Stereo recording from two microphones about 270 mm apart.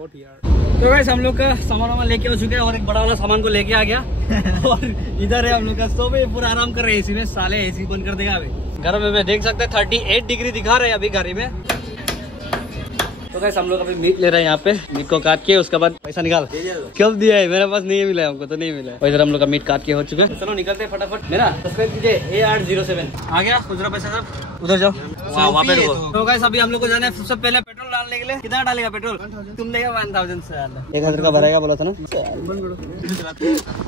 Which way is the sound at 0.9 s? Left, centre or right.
Centre.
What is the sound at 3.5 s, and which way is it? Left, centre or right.
Speech, centre.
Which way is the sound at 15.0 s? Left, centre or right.
Centre.